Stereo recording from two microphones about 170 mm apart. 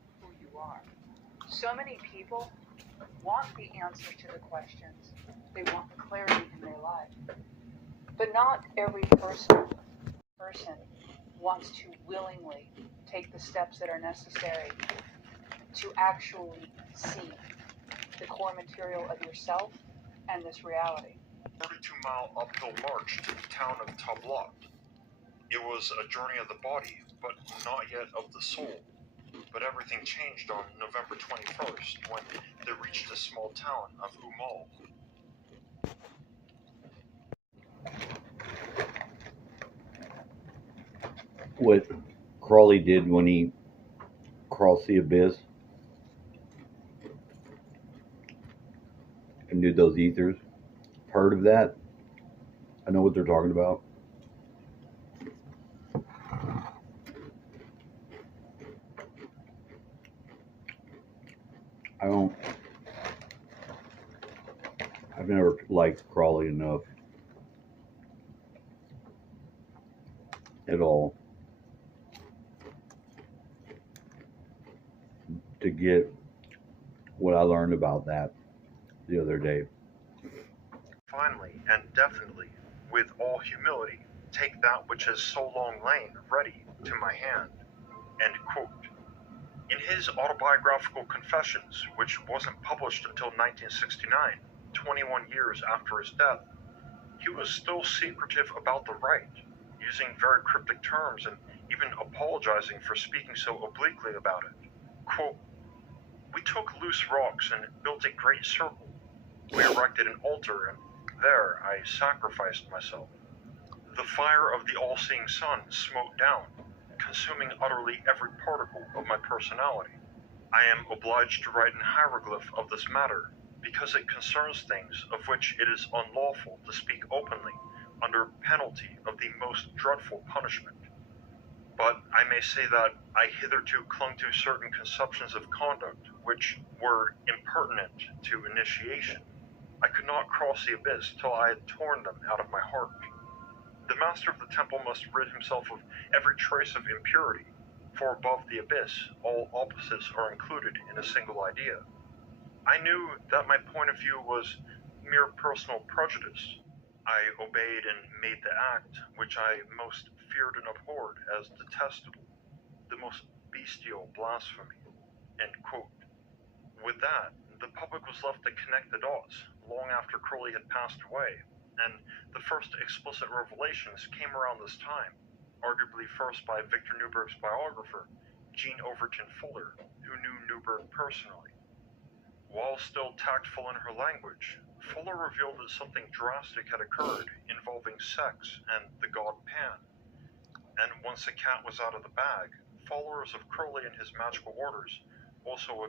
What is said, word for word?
who you are. So many people want the answer to the questions. They want the clarity in their life. But not every person, person wants to willingly take the steps that are necessary to actually see the core material of yourself and this reality. thirty-two mile uphill march to the town of Tablat. It was a journey of the body, but not yet of the soul. But everything changed on November twenty-first when they reached the small town of Umal. What Crawley did when he crossed the abyss and did those ethers. Heard of that? I know what they're talking about. I don't, I've never liked Crawley enough at all to get what I learned about that the other day. Finally and definitely, with all humility, take that which has so long lain ready to my hand. End quote. In his autobiographical Confessions, which wasn't published until nineteen sixty-nine, twenty-one years after his death, he was still secretive about the right, using very cryptic terms and even apologizing for speaking so obliquely about it. Quote, "We took loose rocks and built a great circle. We erected an altar, and there I sacrificed myself. The fire of the all-seeing sun smote down, consuming utterly every particle of my personality. I am obliged to write an hieroglyph of this matter, because it concerns things of which it is unlawful to speak openly, under penalty of the most dreadful punishment. But I may say that I hitherto clung to certain conceptions of conduct which were impertinent to initiation. I could not cross the abyss till I had torn them out of my heart. The master of the temple must rid himself of every trace of impurity, for above the abyss all opposites are included in a single idea. I knew that my point of view was mere personal prejudice. I obeyed and made the act which I most feared and abhorred as detestable, the most bestial blasphemy." End quote. With that, the public was left to connect the dots long after Crowley had passed away, and the first explicit revelations came around this time, arguably first by Victor Newberg's biographer, Jean Overton Fuller, who knew Newberg personally. While still tactful in her language, Fuller revealed that something drastic had occurred involving sex and the god Pan. And once the cat was out of the bag, followers of Crowley and his magical orders also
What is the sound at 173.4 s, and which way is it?
A man's voice, 35° left (ahead or behind).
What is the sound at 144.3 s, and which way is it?
Speech, 35° left (ahead or behind).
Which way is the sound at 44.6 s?
5° left (ahead or behind).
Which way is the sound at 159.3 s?
25° left (ahead or behind).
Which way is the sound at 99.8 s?
40° left (ahead or behind).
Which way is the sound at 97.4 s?
40° left (ahead or behind).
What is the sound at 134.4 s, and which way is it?
Speech, 40° left (ahead or behind).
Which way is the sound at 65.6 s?
5° left (ahead or behind).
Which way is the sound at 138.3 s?
35° left (ahead or behind).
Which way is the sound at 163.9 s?
35° left (ahead or behind).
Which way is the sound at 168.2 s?
20° left (ahead or behind).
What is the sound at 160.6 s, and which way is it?
A man's voice, 35° left (ahead or behind).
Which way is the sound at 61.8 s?
5° left (ahead or behind).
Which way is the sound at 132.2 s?
40° left (ahead or behind).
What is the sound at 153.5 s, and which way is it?
A man's voice, 35° left (ahead or behind).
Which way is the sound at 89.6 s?
40° left (ahead or behind).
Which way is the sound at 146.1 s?
35° left (ahead or behind).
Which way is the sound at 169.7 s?
35° left (ahead or behind).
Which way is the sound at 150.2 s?
25° left (ahead or behind).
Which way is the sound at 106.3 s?
40° left (ahead or behind).